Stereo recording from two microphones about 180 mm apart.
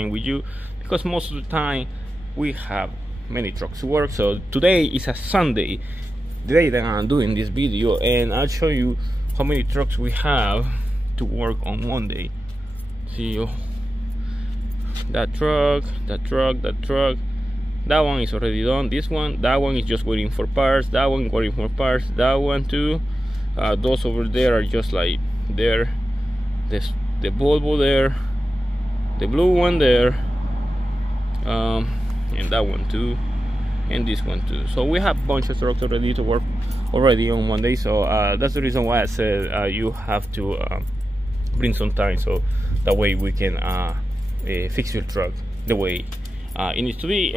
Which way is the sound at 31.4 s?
Centre (ahead or behind).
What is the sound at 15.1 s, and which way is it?
Speech, 5° right (ahead or behind).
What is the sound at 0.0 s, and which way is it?
Speech, 5° right (ahead or behind).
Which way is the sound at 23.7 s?
Centre (ahead or behind).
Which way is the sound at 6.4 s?
15° right (ahead or behind).